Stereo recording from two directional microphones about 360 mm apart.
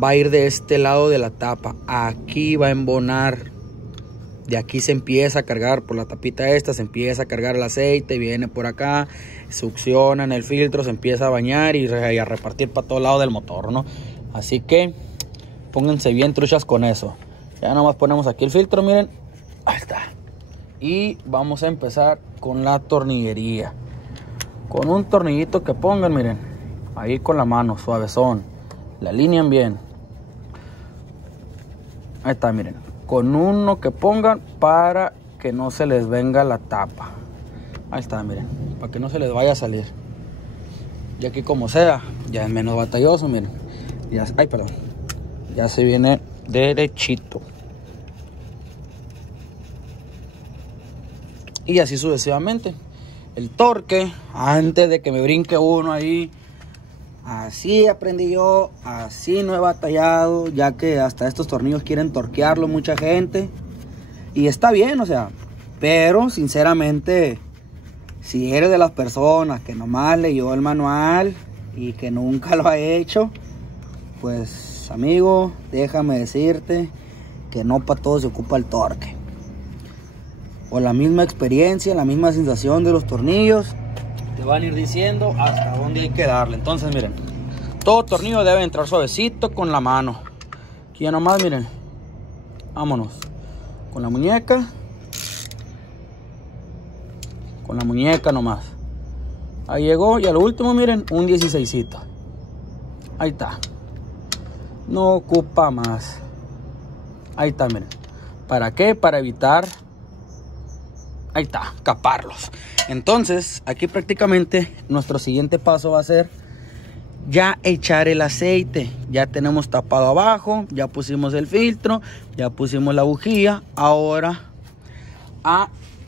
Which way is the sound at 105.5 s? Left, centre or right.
Centre.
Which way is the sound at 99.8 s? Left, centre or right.
Centre.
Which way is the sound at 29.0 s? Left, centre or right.
Centre.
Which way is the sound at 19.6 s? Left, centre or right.
Right.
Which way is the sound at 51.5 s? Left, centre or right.
Centre.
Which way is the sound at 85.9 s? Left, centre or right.
Centre.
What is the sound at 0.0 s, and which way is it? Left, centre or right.
Speech, centre.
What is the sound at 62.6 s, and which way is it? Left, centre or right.
Speech, centre.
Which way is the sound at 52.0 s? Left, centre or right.
Centre.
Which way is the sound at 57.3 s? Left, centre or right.
Centre.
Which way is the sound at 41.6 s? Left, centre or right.
Centre.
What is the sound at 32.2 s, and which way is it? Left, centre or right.
Speech, centre.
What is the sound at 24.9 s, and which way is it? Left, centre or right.
Speech, centre.